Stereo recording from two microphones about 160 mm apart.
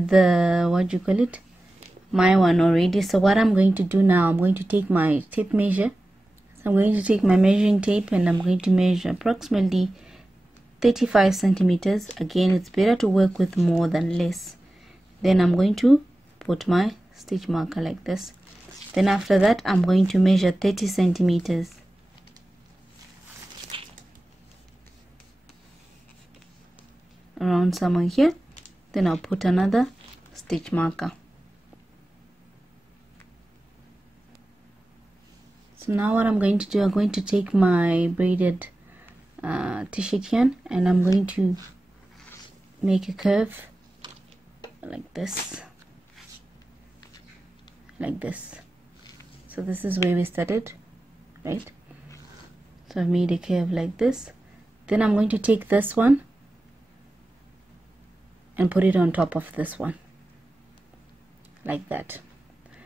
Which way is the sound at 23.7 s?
30° right (ahead or behind).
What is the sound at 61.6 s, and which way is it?
Speech, 10° right (ahead or behind).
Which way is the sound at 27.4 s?
Centre (ahead or behind).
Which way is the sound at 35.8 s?
15° right (ahead or behind).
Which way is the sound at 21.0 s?
Centre (ahead or behind).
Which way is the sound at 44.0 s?
30° right (ahead or behind).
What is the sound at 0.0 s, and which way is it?
Speech, 5° right (ahead or behind).